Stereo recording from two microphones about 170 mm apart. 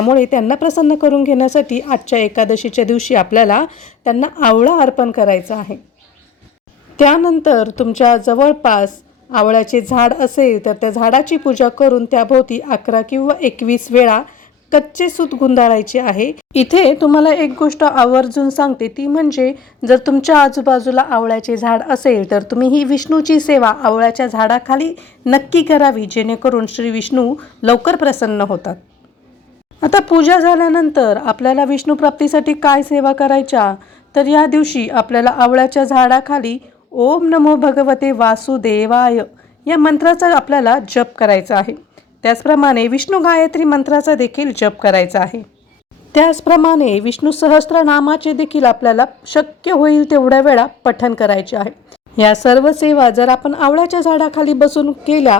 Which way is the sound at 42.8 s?
5° left (ahead or behind).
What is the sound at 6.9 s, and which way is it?
A woman's voice, 45° left (ahead or behind).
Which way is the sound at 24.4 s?
25° left (ahead or behind).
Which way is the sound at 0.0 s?
40° left (ahead or behind).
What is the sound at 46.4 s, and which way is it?
A woman's voice, 40° left (ahead or behind).